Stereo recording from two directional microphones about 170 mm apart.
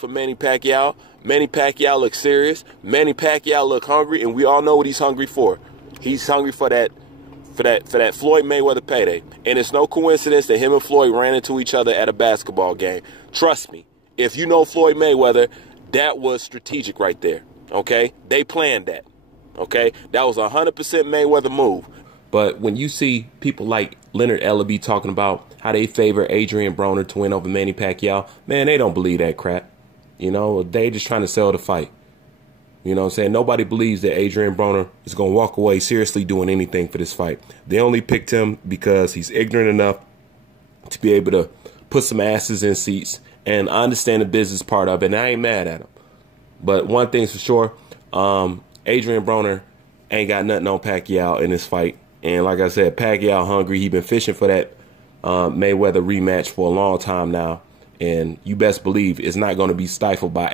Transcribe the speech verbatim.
For Manny Pacquiao, Manny Pacquiao looks serious. Manny Pacquiao look hungry, and we all know what he's hungry for. He's hungry for that, for that, for that Floyd Mayweather payday. And it's no coincidence that him and Floyd ran into each other at a basketball game. Trust me, if you know Floyd Mayweather, that was strategic right there. Okay, they planned that. Okay, that was a hundred percent Mayweather move. But when you see people like Leonard Ellaby talking about how they favor Adrian Broner to win over Manny Pacquiao, man, they don't believe that crap. You know, they just trying to sell the fight. You know what I'm saying? Nobody believes that Adrian Broner is going to walk away seriously doing anything for this fight. They only picked him because he's ignorant enough to be able to put some asses in seats. And I understand the business part of it, and I ain't mad at him. But one thing's for sure, um, Adrian Broner ain't got nothing on Pacquiao in this fight. And like I said, Pacquiao hungry. He been fishing for that uh, Mayweather rematch for a long time now. And you best believe it's not going to be stifled by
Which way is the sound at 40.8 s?
40° right (ahead or behind).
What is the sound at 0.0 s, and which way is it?
Speech, 30° right (ahead or behind).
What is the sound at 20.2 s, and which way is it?
Speech, 30° right (ahead or behind).